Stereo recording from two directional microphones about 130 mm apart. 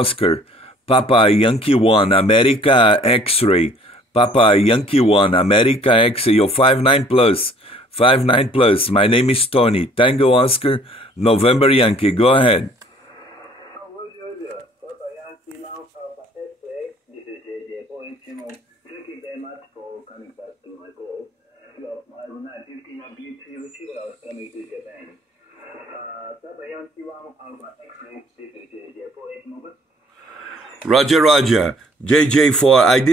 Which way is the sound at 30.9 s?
Centre (ahead or behind).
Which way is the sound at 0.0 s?
45° left (ahead or behind).